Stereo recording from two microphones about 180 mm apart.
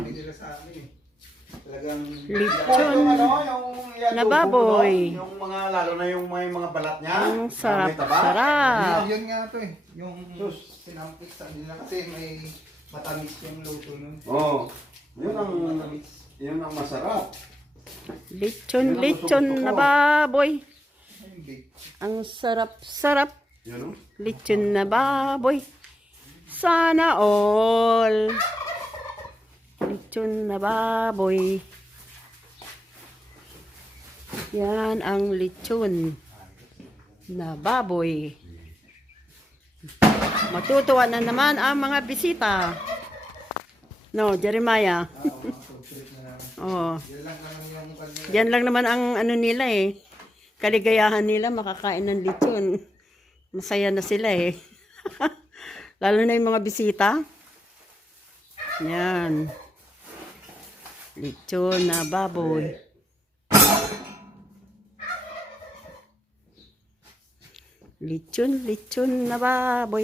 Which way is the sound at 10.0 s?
65° right (ahead or behind).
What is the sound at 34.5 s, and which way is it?
Speech, 15° right (ahead or behind).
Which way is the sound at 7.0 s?
10° right (ahead or behind).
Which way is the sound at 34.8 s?
Centre (ahead or behind).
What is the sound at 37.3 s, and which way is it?
A woman's voice, 5° left (ahead or behind).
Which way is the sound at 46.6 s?
5° left (ahead or behind).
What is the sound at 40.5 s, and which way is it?
A woman's voice, centre (ahead or behind).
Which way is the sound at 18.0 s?
5° right (ahead or behind).